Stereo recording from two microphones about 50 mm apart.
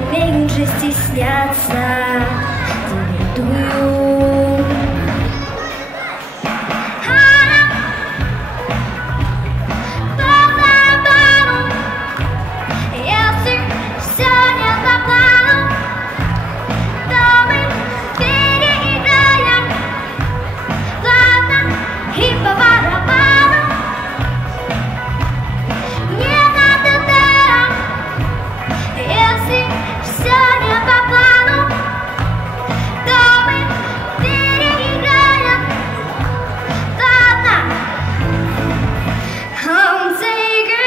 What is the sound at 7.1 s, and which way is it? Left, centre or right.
Music, centre.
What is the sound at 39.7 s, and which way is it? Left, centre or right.
Female singing, centre.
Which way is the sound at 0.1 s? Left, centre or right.
Centre.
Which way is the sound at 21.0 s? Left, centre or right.
Left.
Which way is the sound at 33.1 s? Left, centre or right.
Centre.